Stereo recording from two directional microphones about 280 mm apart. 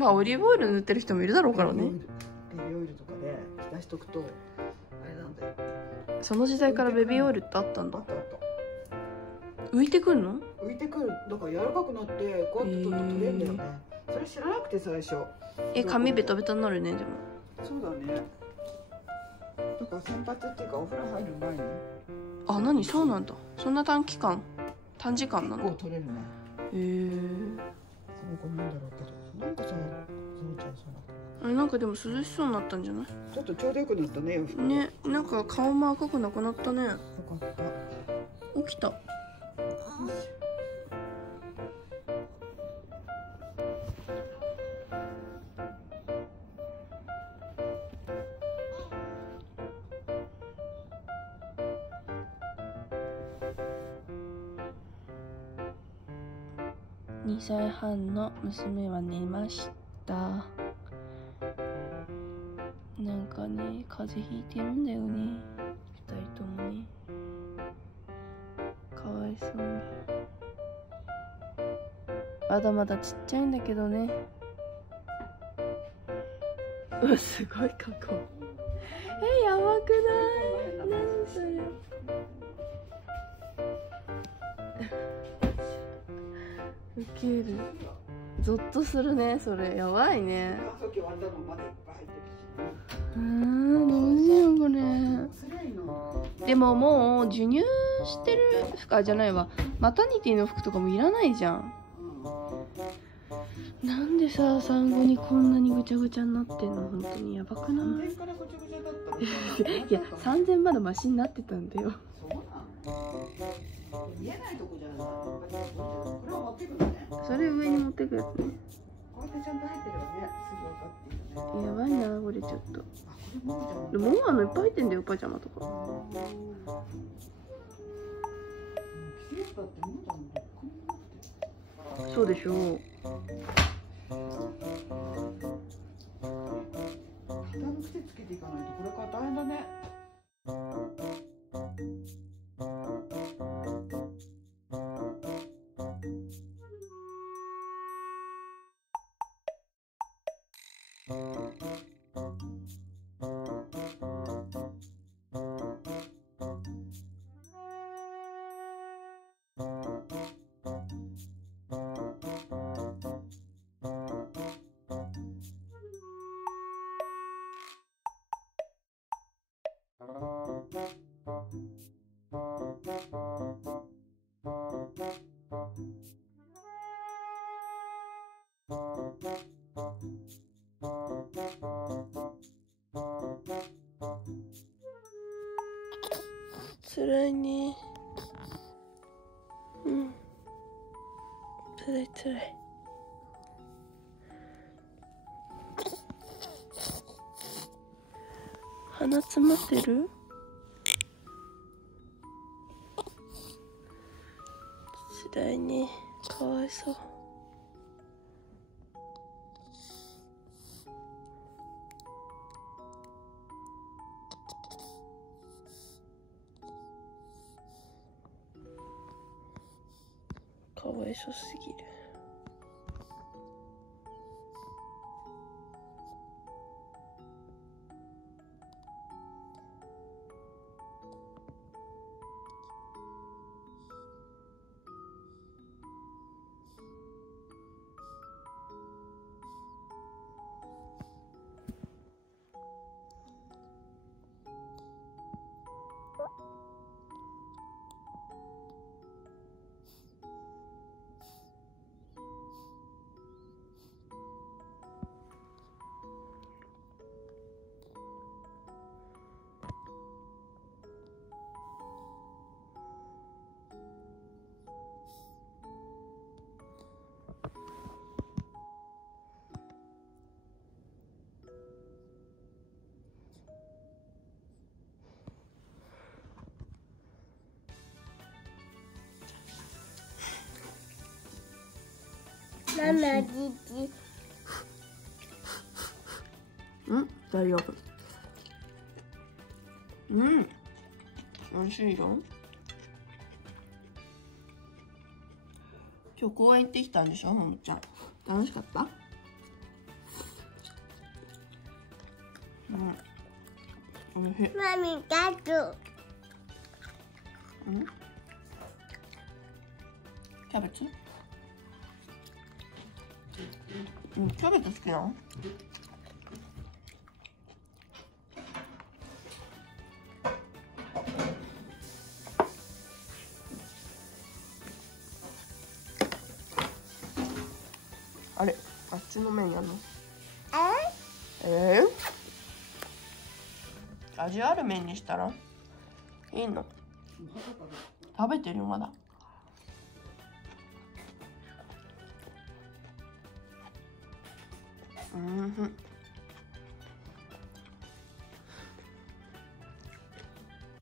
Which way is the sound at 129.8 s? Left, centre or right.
Centre.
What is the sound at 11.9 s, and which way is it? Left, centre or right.
Speech, right.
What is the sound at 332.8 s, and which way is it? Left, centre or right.
Music, centre.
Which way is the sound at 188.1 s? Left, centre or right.
Centre.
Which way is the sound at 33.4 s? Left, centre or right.
Right.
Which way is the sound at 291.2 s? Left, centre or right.
Left.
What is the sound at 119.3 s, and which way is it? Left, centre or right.
Speech, centre.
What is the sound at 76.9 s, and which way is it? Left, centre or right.
Speech, centre.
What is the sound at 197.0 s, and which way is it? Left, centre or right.
Music, centre.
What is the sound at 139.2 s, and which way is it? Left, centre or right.
Speech, centre.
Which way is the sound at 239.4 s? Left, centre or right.
Centre.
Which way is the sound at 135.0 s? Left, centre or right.
Centre.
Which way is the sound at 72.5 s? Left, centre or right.
Centre.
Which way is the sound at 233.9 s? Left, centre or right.
Centre.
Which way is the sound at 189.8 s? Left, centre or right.
Centre.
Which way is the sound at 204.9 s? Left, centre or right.
Centre.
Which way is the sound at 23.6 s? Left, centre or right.
Centre.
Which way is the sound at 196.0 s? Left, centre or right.
Centre.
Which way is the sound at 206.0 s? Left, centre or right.
Centre.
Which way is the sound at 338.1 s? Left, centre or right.
Centre.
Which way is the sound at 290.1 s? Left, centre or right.
Left.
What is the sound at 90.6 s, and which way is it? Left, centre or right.
Music, centre.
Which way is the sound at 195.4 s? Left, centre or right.
Centre.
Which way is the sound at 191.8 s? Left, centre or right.
Centre.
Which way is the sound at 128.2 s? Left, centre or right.
Centre.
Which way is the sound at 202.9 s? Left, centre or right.
Centre.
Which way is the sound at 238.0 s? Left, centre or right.
Centre.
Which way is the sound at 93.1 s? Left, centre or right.
Centre.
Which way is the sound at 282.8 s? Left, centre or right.
Centre.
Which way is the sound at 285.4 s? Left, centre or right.
Centre.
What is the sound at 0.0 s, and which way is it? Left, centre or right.
A woman's voice, centre.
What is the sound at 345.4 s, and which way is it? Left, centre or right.
Speech, centre.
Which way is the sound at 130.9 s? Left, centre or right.
Centre.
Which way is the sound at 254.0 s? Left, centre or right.
Centre.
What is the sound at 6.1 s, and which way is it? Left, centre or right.
Speech, centre.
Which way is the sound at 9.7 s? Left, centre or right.
Centre.